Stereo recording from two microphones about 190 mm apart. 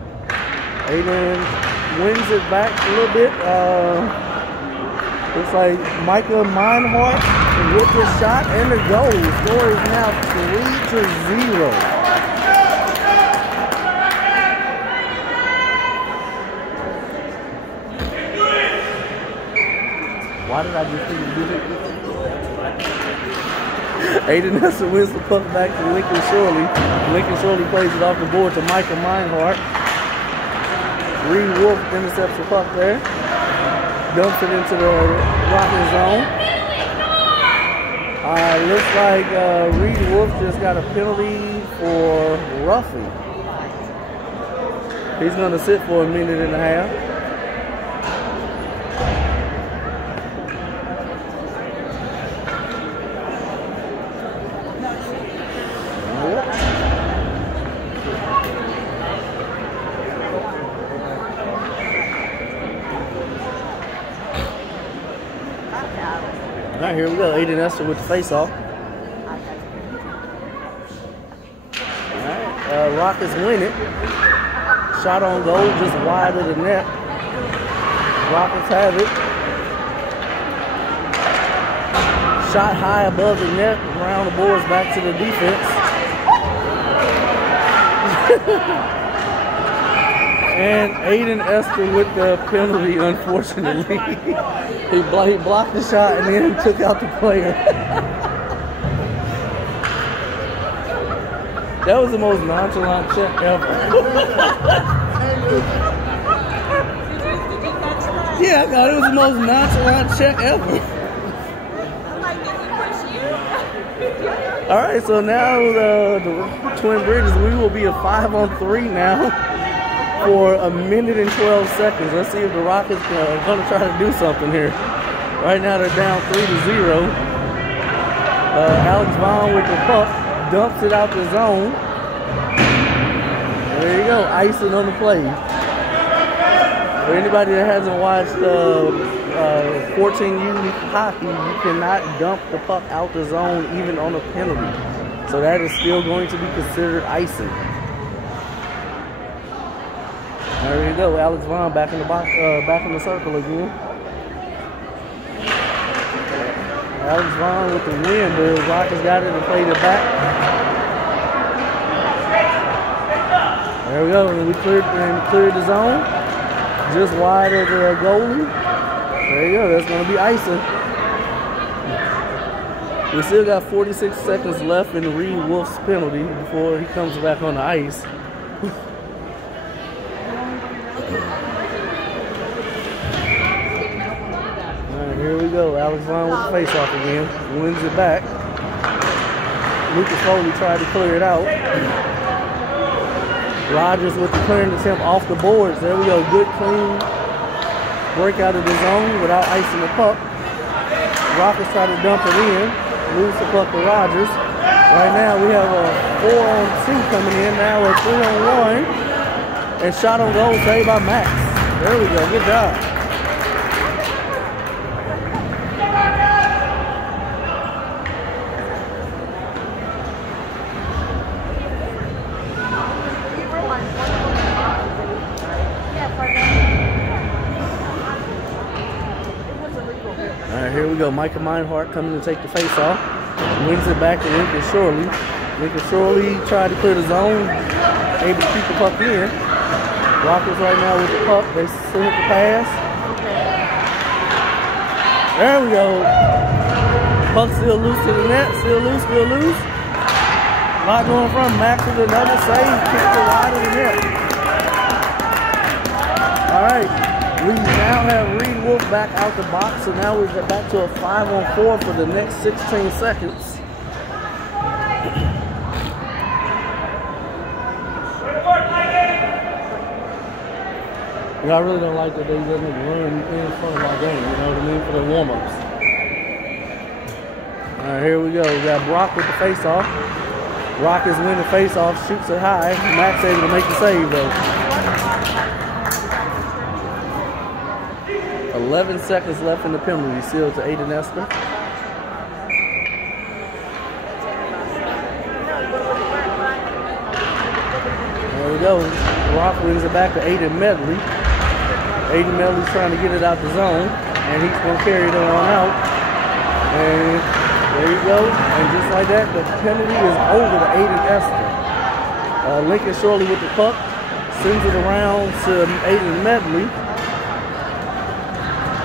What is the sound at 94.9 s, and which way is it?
Speech, 25° right (ahead or behind).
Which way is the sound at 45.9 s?
10° right (ahead or behind).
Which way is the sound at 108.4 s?
50° left (ahead or behind).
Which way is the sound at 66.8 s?
5° left (ahead or behind).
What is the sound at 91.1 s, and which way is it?
Speech, centre (ahead or behind).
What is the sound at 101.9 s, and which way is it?
Speech, centre (ahead or behind).